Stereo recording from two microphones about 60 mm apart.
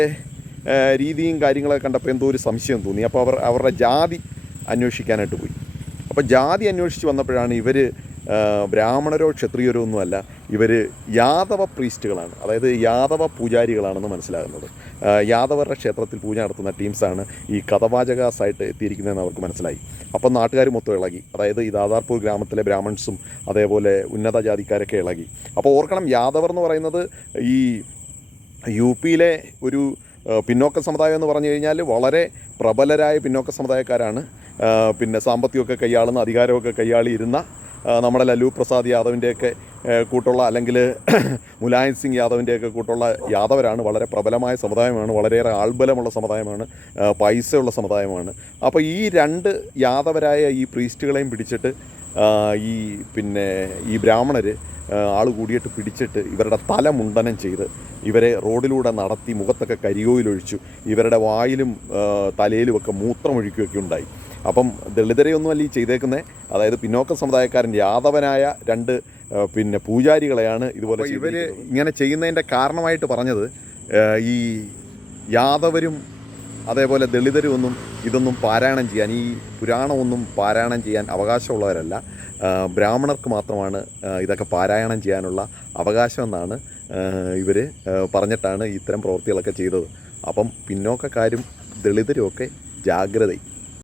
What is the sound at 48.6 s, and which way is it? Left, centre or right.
Speech, left.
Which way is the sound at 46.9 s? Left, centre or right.
Left.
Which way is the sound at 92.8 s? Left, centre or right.
Centre.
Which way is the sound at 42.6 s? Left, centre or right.
Centre.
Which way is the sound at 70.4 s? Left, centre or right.
Left.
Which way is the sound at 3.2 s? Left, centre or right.
Left.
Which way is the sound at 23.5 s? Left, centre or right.
Left.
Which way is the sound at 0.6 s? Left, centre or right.
Centre.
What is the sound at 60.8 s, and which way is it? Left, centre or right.
Speech, left.